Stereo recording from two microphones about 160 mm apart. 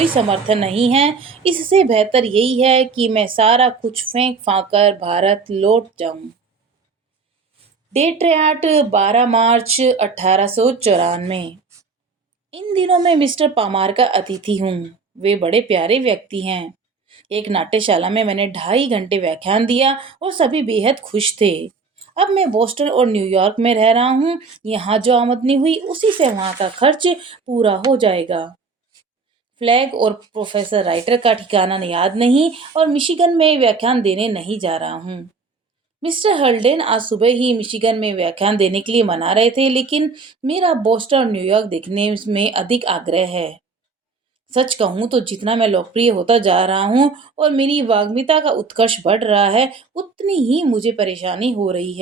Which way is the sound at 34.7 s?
35° right (ahead or behind).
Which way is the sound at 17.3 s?
35° right (ahead or behind).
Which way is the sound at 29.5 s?
30° right (ahead or behind).